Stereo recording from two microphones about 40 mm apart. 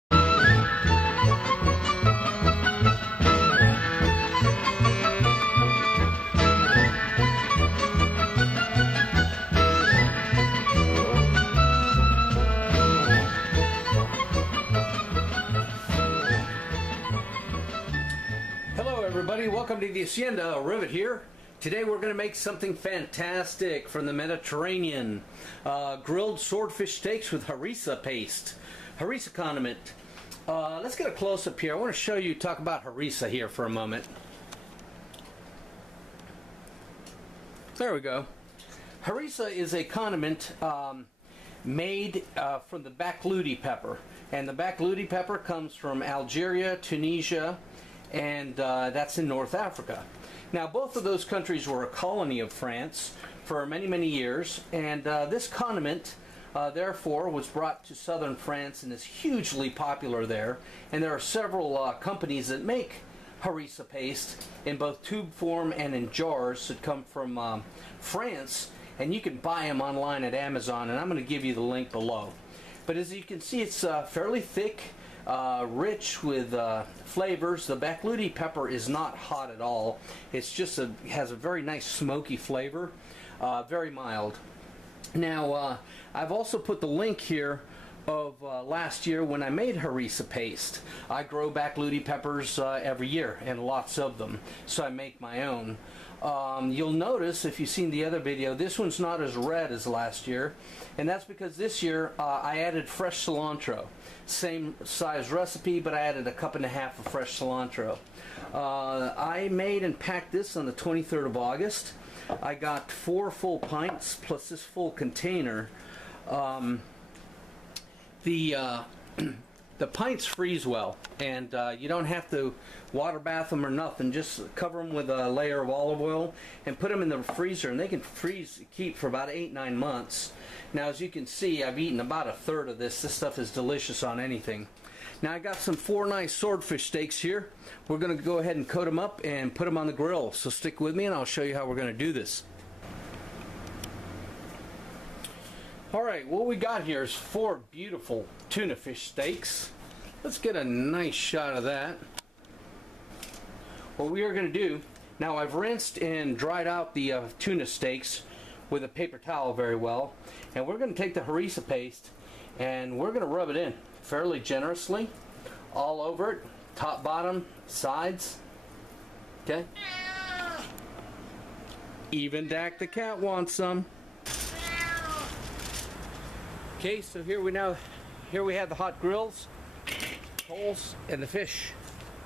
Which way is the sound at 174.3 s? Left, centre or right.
Centre.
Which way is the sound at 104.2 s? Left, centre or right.
Centre.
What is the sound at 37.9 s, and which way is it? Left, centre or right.
Speech, left.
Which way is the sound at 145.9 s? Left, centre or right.
Left.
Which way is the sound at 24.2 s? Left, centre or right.
Left.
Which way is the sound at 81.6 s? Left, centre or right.
Left.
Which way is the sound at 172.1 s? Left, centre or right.
Left.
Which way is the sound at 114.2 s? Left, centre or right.
Centre.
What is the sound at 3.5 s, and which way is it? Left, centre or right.
Music, left.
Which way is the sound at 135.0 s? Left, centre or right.
Left.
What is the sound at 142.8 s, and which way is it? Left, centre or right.
Vehicle, centre.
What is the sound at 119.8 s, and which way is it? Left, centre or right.
Speech, centre.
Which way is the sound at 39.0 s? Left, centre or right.
Centre.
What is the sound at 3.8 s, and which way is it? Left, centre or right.
Music, left.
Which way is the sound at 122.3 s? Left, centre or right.
Centre.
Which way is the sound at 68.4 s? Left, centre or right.
Centre.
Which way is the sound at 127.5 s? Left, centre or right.
Left.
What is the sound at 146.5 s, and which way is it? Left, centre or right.
Speech, centre.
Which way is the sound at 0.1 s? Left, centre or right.
Left.